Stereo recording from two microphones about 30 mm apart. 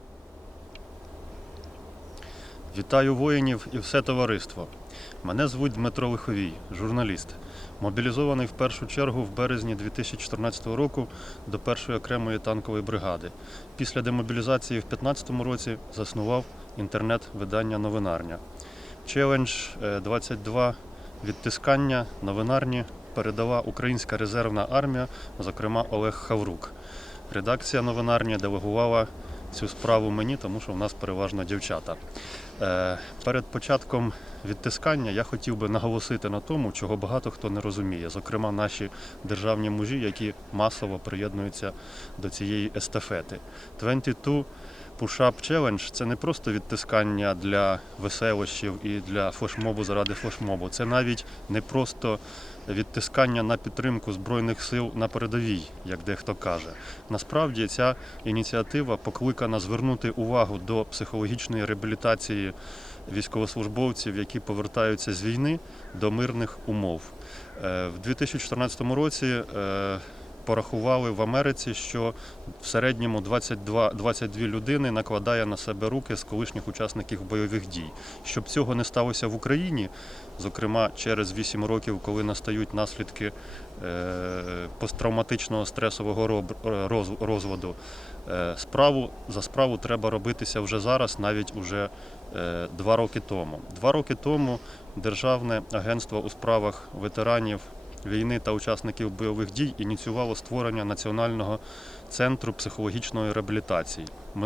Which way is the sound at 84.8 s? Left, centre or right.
Left.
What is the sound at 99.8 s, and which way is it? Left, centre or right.
Speech, centre.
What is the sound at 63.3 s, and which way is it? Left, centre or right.
Speech, centre.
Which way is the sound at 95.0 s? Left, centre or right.
Centre.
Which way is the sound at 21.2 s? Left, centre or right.
Centre.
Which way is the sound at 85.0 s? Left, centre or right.
Centre.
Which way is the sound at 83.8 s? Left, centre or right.
Centre.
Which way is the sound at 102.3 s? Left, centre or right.
Centre.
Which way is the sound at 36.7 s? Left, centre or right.
Centre.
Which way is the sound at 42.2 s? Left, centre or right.
Centre.